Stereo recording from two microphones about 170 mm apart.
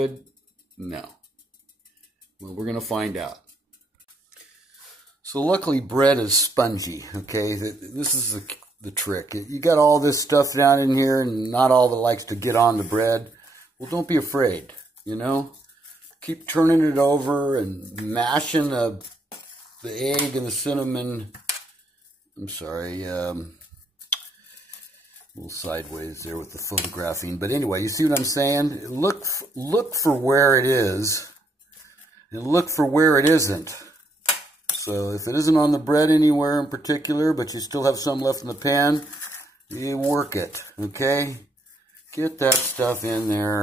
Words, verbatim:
Good? No. Well, we're going to find out. So luckily bread is spongy, okay? This is the, the trick. You got all this stuff down in here and not all that likes to get on the bread. Well, don't be afraid, you know? Keep turning it over and mashing the, the egg and the cinnamon. I'm sorry, um, a little sideways there with the photographing. But anyway, you see what I'm saying? Look, look for where it is and look for where it isn't. So if it isn't on the bread anywhere in particular, but you still have some left in the pan, you work it, okay? Get that stuff in there.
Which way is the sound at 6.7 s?
20° left (ahead or behind).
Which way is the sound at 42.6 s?
10° left (ahead or behind).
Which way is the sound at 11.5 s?
10° left (ahead or behind).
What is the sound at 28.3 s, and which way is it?
Speech, 20° right (ahead or behind).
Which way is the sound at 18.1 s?
5° left (ahead or behind).